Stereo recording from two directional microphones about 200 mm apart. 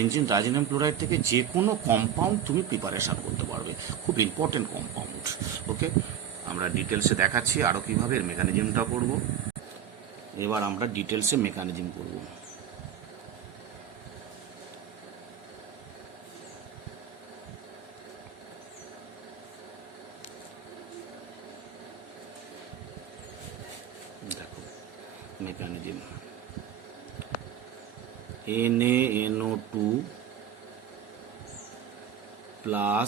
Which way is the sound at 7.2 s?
15° right (ahead or behind).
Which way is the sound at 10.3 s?
15° right (ahead or behind).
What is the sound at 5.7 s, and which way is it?
Speech, 15° right (ahead or behind).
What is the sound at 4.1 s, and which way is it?
Speech, 15° right (ahead or behind).